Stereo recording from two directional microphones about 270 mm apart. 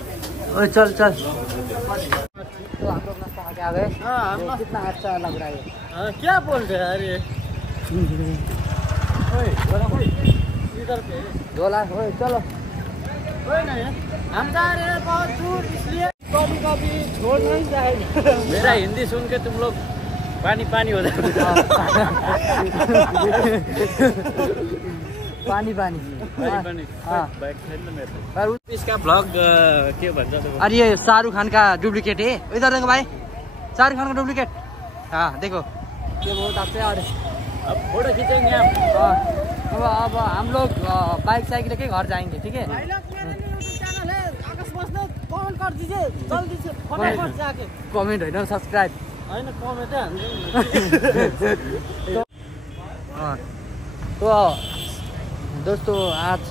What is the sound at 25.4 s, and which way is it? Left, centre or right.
Speech, centre.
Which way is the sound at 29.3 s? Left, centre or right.
Left.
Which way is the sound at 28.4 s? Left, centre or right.
Centre.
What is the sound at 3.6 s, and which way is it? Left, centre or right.
Speech, centre.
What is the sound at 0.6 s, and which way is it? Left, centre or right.
Speech, centre.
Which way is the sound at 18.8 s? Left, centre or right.
Centre.